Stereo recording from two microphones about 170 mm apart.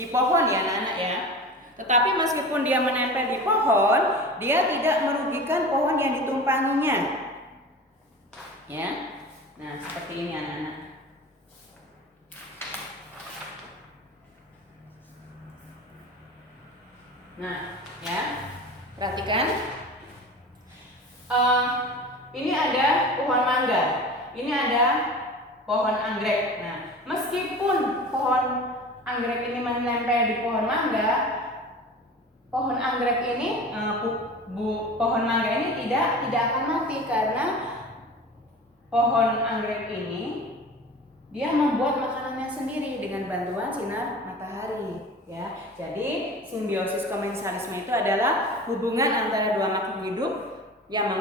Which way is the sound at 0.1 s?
15° right (ahead or behind).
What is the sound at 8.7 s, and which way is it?
A woman's voice, 10° right (ahead or behind).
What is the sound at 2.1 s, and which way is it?
A woman's voice, 20° right (ahead or behind).